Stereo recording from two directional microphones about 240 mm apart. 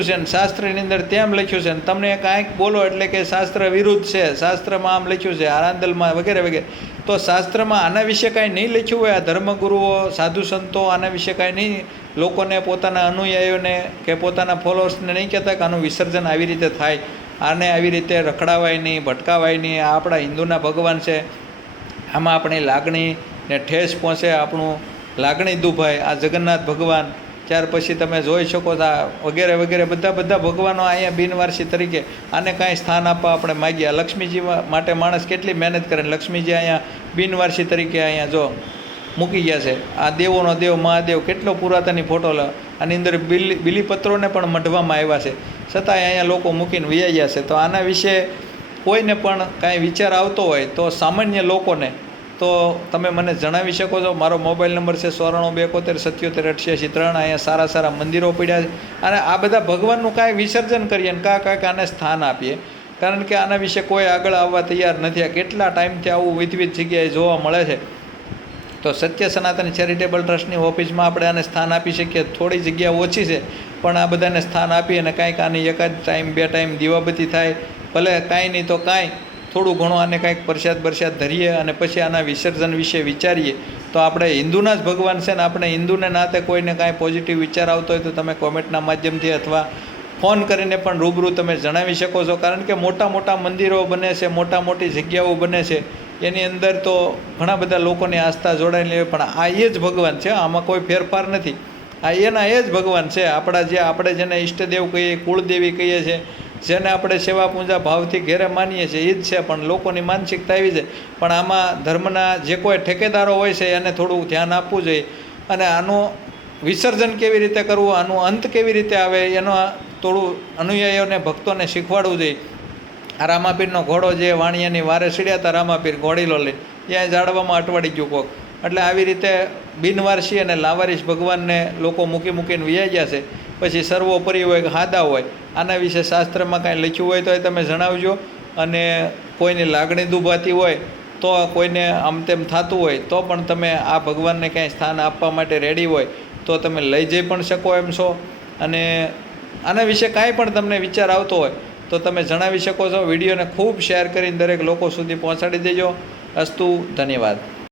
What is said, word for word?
છે ને શાસ્ત્રની અંદર તેમ લખ્યું છે ને તમને કાંઈક બોલો એટલે કે શાસ્ત્ર વિરુદ્ધ છે, શાસ્ત્રમાં આમ લખ્યું છે, આરાંદલમાં વગેરે વગેરે. તો શાસ્ત્રમાં આના વિશે કાંઈ નહીં લખ્યું હોય, આ ધર્મગુરુઓ સાધુ સંતો આના વિશે કાંઈ નહીં લોકોને, પોતાના અનુયાયીઓને કે પોતાના ફોલોઅર્સને નહીં કહેતા કે આનું વિસર્જન આવી રીતે થાય, આને આવી રીતે રખડાવાય નહીં, ભટકાવાય નહીં, આ આપણા હિન્દુના ભગવાન છે, આમાં આપણી લાગણીને ઠેસ પહોંચે, આપણું લાગણી દુભાય, આ જગન્નાથ ભગવાન. ત્યાર પછી તમે જોઈ શકો તો આ વગેરે વગેરે બધા બધા ભગવાનો અહીંયા બિનવારસી તરીકે આને કાંઈ સ્થાન આપવા આપણે માગ્યા. લક્ષ્મીજી માટે માણસ કેટલી મહેનત કરે, લક્ષ્મીજી અહીંયા બિનવારસી તરીકે અહીંયા જો મૂકી ગયા છે. આ દેવોનો દેવ મહાદેવ કેટલો પુરાતનની ફોટો લે, આની અંદર બિલી બિલીપત્રોને પણ મઢવામાં આવ્યા છે, છતાંય અહીંયા લોકો મૂકીને વૈયા ગયા છે. તો આના વિશે કોઈને પણ કાંઈ વિચાર આવતો હોય તો સામાન્ય લોકોને તો તમે મને જણાવી શકો છો. મારો મોબાઈલ નંબર છે સોરાણું બે એકોતેર સત્યોતેર અઠ્યાસી ત્રણ. અહીંયા સારા સારા મંદિરો પડ્યા છે અને આ બધા ભગવાનનું કાંઈ વિસર્જન કરીએ ને કાં કાંઈક આને સ્થાન આપીએ, કારણ કે આના વિશે કોઈ આગળ આવવા તૈયાર નથી. આ કેટલા ટાઈમથી આવું વિધવિધ જગ્યાએ જોવા મળે છે. તો સત્ય સનાતન ચેરિટેબલ ટ્રસ્ટની ઓફિસમાં આપણે આને સ્થાન આપી શકીએ. થોડી જગ્યા ઓછી છે પણ આ બધાને સ્થાન આપી અને કાંઈક આની એકાદ ટાઈમ બે ટાઈમ દીવાબત્તી થાય, ભલે કાંઈ નહીં તો કાંઈ થોડું ઘણું આને કાંઈક પ્રસાદ બરસાદ ધરીએ અને પછી આના વિસર્જન વિશે વિચારીએ. તો આપણે હિન્દુના જ ભગવાન છે ને આપણે હિન્દુને નાતે કોઈને કાંઈ પોઝિટિવ વિચાર આવતો હોય તો તમે કોમેન્ટના માધ્યમથી અથવા ફોન કરીને પણ રૂબરૂ તમે જણાવી શકો છો. કારણ કે મોટા મોટા મંદિરો બને છે, મોટા મોટી જગ્યાઓ બને છે, એની અંદર તો ઘણા બધા લોકોની આસ્થા જોડાયેલી હોય, પણ આ એ જ ભગવાન છે, આમાં કોઈ ફેરફાર નથી. આ એના એ જ ભગવાન છે આપણા, જે આપણે જેને ઈષ્ટદેવ કહીએ, કુળદેવી કહીએ છીએ, જેને આપણે સેવા પૂજા ભાવથી ઘેરે માનીએ છીએ, એ જ છે. પણ લોકોની માનસિકતા એવી છે. પણ આમાં ધર્મના જે કોઈ ઠેકેદારો હોય છે એને થોડું ધ્યાન આપવું જોઈએ અને આનું વિસર્જન કેવી રીતે કરવું, આનું અંત કેવી રીતે આવે એનો થોડું અનુયાયીઓને ભક્તોને શીખવાડવું જોઈએ. આ રામાપીરનો ઘોડો જે વાણિયાની વારે સીડ્યા હતા, રામાપીર ઘોડીલો લઈને ત્યાં ઝાડવામાં અટવાડી ગયું કોક. એટલે આવી રીતે બિનવારસી અને લાવારીશ ભગવાનને લોકો મૂકી મૂકીને વૈયા ગયા છે. પછી સર્વોપરી હોય કે હાદા હોય, આના વિશે શાસ્ત્રમાં કાંઈ લખ્યું હોય તો એ તમે જણાવજો. અને કોઈની લાગણી દુભાતી હોય તો કોઈને આમ તેમ થતું હોય તો પણ તમે આ ભગવાનને કાંઈ સ્થાન આપવા માટે રેડી હોય તો તમે લઈ જઈ પણ શકો એમ છો. અને આના વિશે કાંઈ પણ તમને વિચાર આવતો હોય તો તમે જણાવી શકો છો. વિડીયોને ખૂબ શેર કરીને દરેક લોકો સુધી પહોંચાડી દેજો. અસ્તુ, ધન્યવાદ.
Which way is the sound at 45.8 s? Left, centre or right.
Centre.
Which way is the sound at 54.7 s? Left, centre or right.
Right.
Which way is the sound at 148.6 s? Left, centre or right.
Centre.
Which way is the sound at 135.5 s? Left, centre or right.
Centre.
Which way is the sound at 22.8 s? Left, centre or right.
Centre.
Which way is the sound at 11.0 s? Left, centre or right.
Centre.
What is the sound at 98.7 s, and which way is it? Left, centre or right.
A man's voice, centre.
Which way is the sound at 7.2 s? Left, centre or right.
Centre.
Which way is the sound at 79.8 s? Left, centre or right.
Centre.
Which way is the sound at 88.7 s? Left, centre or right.
Centre.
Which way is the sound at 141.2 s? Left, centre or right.
Centre.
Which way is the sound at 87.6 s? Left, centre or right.
Right.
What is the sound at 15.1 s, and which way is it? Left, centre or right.
A man's voice, centre.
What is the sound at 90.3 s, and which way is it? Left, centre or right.
A man's voice, centre.